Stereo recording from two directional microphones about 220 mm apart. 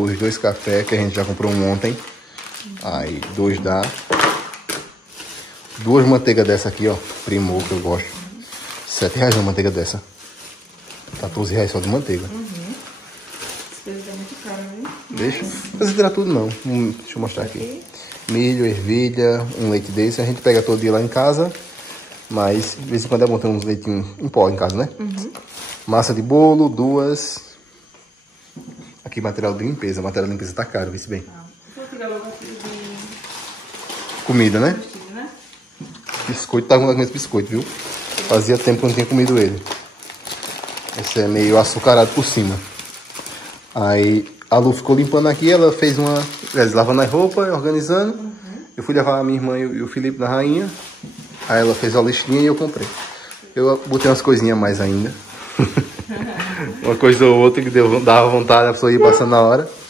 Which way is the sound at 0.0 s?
5° left (ahead or behind).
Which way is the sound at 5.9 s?
20° left (ahead or behind).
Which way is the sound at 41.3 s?
15° left (ahead or behind).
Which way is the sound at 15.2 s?
15° left (ahead or behind).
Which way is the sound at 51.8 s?
15° left (ahead or behind).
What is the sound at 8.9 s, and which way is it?
Speech, 20° left (ahead or behind).